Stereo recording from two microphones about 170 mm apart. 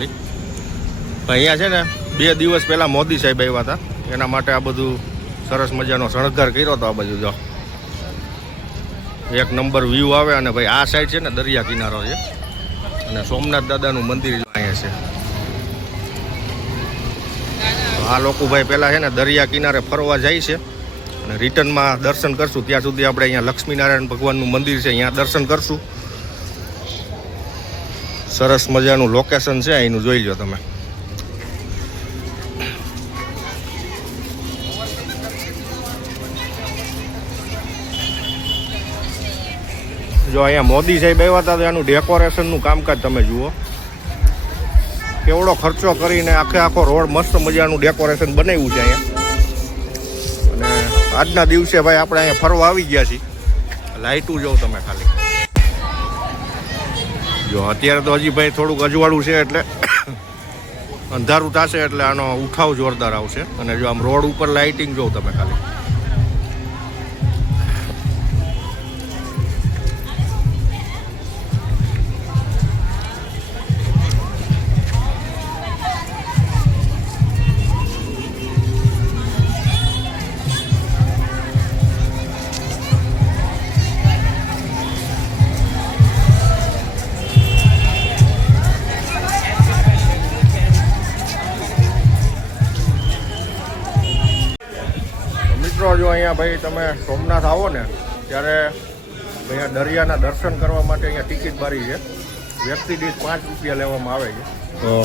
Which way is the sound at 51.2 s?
20° left (ahead or behind).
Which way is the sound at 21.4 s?
Centre (ahead or behind).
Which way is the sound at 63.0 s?
5° right (ahead or behind).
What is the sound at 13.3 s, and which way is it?
Speech, centre (ahead or behind).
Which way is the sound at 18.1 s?
5° right (ahead or behind).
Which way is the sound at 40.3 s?
Centre (ahead or behind).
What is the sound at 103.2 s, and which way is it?
A man's voice, 10° left (ahead or behind).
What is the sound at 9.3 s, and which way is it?
Speech, 5° left (ahead or behind).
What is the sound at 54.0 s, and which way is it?
Speech, centre (ahead or behind).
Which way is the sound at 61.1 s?
Centre (ahead or behind).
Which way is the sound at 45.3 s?
5° right (ahead or behind).